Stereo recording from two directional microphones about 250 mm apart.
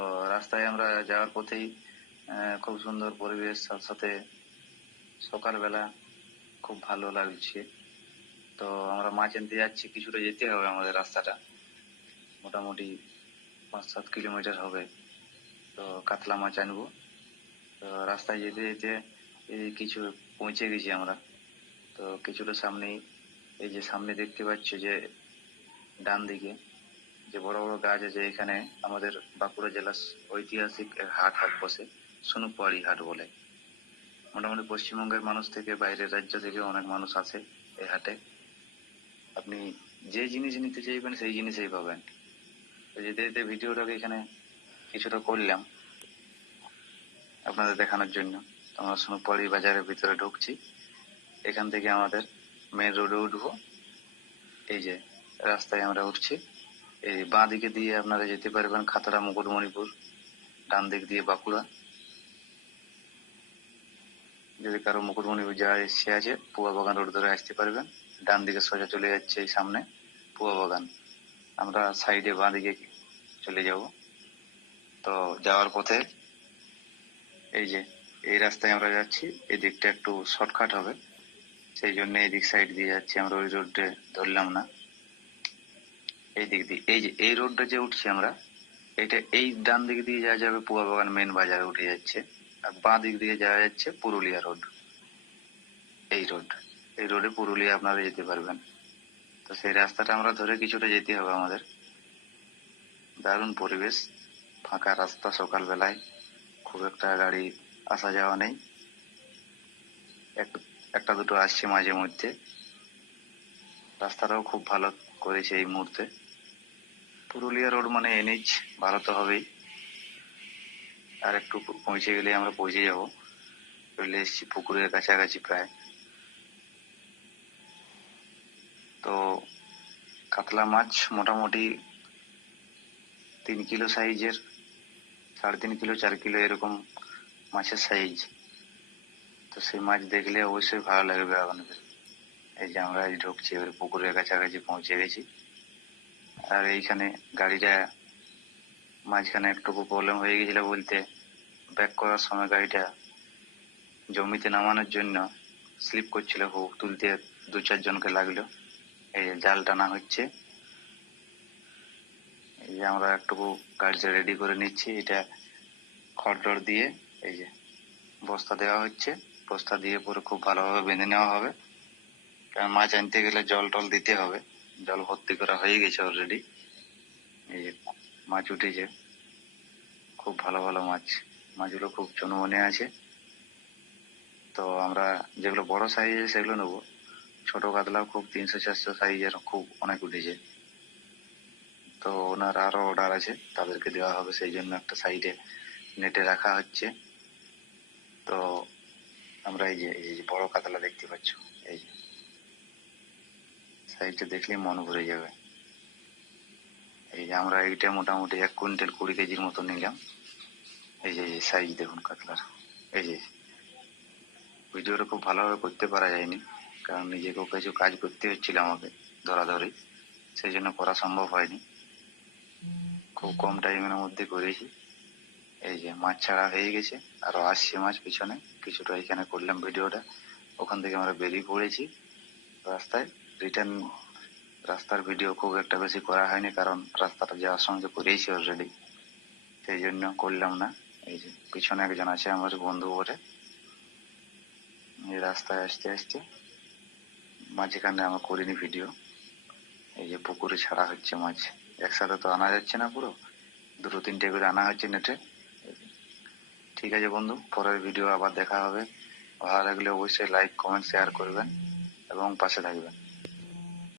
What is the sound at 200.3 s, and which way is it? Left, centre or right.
Speech, left.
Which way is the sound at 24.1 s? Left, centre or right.
Left.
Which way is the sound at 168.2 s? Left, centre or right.
Left.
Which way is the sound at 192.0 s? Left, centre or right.
Left.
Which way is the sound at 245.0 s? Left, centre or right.
Left.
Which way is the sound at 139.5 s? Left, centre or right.
Left.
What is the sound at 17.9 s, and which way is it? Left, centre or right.
A man's voice, left.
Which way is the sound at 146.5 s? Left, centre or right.
Left.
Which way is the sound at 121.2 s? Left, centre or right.
Left.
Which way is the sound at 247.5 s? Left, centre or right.
Left.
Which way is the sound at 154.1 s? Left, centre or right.
Left.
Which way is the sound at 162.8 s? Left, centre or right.
Left.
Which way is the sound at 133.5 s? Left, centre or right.
Left.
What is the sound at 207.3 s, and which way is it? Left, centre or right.
Speech, left.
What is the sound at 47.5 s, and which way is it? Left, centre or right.
Speech, left.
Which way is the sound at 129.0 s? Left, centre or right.
Left.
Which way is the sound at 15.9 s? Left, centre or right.
Left.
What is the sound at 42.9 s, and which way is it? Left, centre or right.
A man's voice, left.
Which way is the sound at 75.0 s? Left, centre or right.
Left.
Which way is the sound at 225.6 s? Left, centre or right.
Left.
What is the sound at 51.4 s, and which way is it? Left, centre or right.
Speech, left.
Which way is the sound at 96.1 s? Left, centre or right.
Left.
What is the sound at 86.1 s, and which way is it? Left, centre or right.
Speech, left.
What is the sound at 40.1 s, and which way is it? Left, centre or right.
A man's voice, left.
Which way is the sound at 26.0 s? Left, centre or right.
Left.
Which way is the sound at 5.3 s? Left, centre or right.
Left.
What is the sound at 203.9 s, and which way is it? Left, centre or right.
Speech, left.